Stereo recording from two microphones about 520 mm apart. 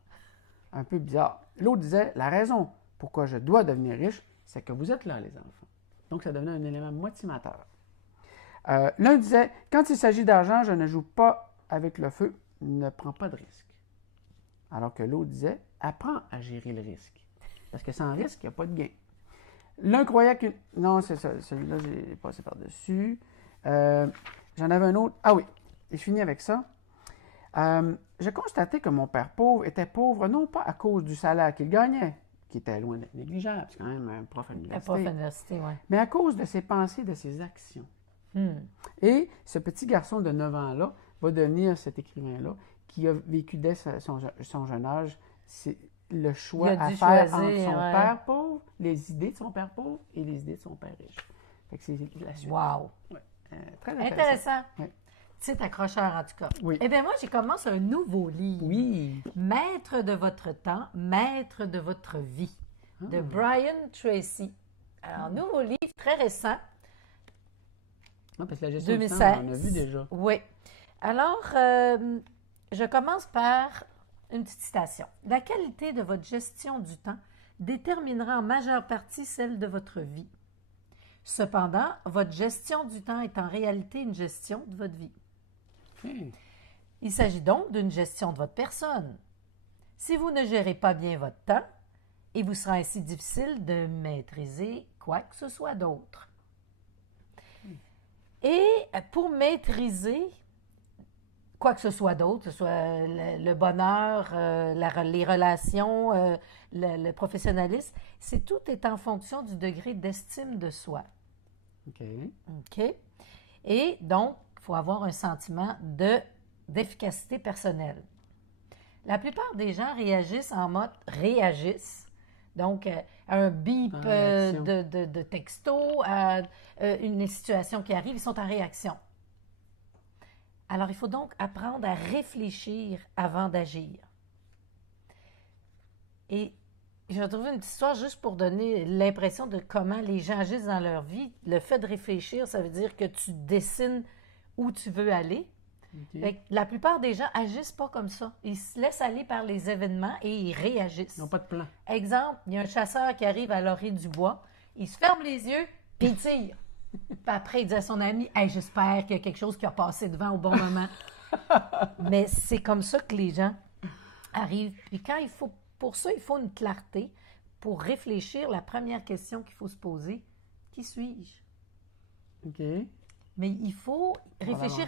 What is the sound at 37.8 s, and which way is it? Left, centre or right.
Speech, left.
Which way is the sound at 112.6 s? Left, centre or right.
Right.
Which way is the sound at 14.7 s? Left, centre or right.
Left.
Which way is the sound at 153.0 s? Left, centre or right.
Right.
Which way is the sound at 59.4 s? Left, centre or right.
Right.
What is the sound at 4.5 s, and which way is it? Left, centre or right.
Speech, left.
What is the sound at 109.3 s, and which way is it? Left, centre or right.
A woman's voice, right.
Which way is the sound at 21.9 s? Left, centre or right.
Left.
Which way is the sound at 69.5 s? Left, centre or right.
Left.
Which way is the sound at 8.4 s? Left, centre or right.
Left.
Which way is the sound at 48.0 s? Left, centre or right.
Left.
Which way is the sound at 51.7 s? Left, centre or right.
Left.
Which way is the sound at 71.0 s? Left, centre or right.
Right.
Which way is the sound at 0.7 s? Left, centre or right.
Left.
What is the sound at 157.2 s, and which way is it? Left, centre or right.
Speech, right.